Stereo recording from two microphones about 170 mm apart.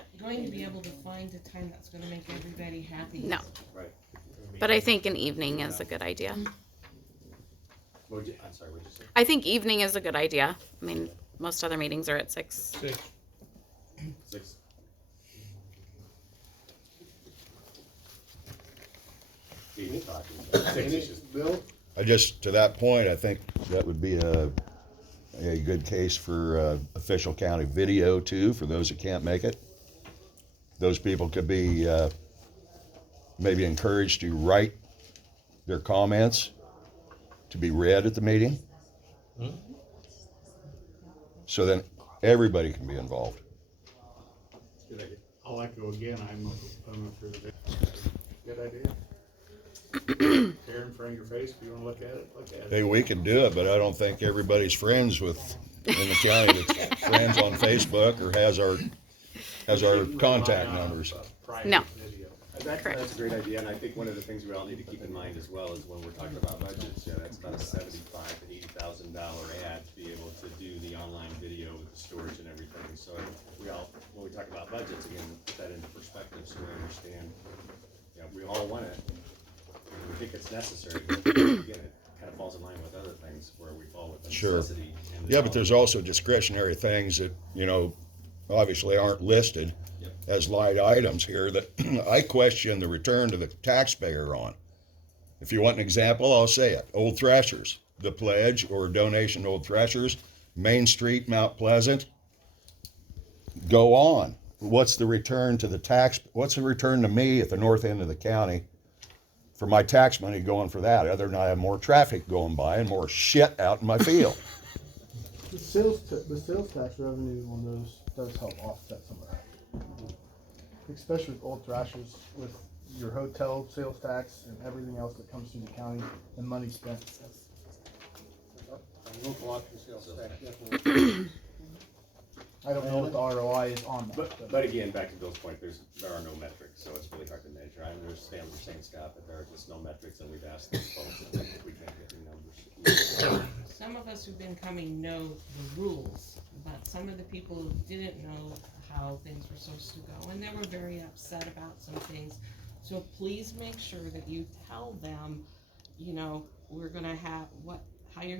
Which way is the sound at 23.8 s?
25° right (ahead or behind).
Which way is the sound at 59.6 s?
55° right (ahead or behind).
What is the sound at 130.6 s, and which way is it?
Speech, centre (ahead or behind).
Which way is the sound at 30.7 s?
10° right (ahead or behind).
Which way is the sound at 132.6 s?
5° left (ahead or behind).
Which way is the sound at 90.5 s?
50° right (ahead or behind).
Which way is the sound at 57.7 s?
55° right (ahead or behind).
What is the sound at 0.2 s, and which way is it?
Speech, 65° right (ahead or behind).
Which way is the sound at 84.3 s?
55° right (ahead or behind).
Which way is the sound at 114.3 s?
30° right (ahead or behind).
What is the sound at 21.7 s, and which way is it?
Speech, 55° right (ahead or behind).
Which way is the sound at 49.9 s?
Centre (ahead or behind).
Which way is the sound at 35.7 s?
5° right (ahead or behind).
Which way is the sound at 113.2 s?
15° right (ahead or behind).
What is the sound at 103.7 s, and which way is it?
Speech, 35° right (ahead or behind).